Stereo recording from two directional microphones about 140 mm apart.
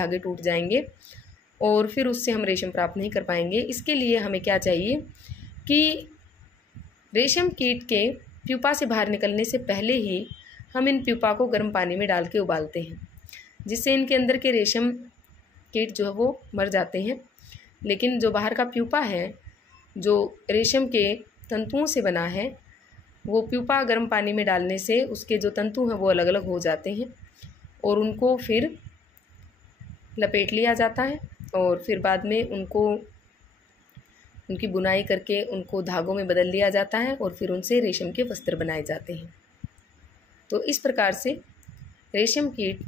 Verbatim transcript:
धागे टूट जाएंगे और फिर उससे हम रेशम प्राप्त नहीं कर पाएंगे। इसके लिए हमें क्या चाहिए कि रेशम कीट के प्यूपा से बाहर निकलने से पहले ही हम इन प्यूपा को गर्म पानी में डाल के उबालते हैं, जिससे इनके अंदर के रेशम कीट जो है वो मर जाते हैं। लेकिन जो बाहर का प्यूपा है, जो रेशम के तंतुओं से बना है, वो प्यूपा गर्म पानी में डालने से उसके जो तंतु हैं वो अलग अलग हो जाते हैं और उनको फिर लपेट लिया जाता है और फिर बाद में उनको उनकी बुनाई करके उनको धागों में बदल लिया जाता है और फिर उनसे रेशम के वस्त्र बनाए जाते हैं। तो इस प्रकार से रेशम कीट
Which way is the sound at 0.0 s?
15° left (ahead or behind).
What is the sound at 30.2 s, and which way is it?
Speech, 15° left (ahead or behind).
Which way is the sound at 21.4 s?
15° left (ahead or behind).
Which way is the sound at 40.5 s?
15° left (ahead or behind).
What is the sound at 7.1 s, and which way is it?
Speech, 15° left (ahead or behind).